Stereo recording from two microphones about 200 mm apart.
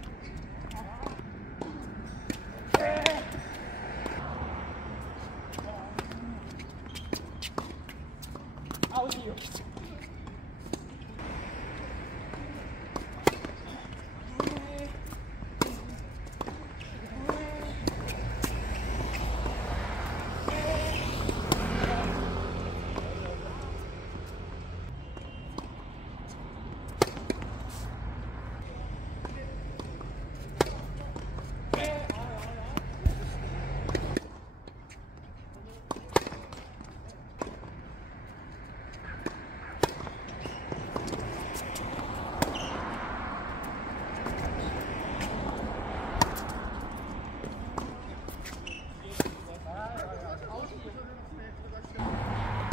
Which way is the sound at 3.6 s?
50° left (ahead or behind).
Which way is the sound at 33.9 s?
55° right (ahead or behind).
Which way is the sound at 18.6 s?
40° left (ahead or behind).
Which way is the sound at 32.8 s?
30° right (ahead or behind).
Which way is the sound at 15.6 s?
20° left (ahead or behind).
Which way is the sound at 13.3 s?
Centre (ahead or behind).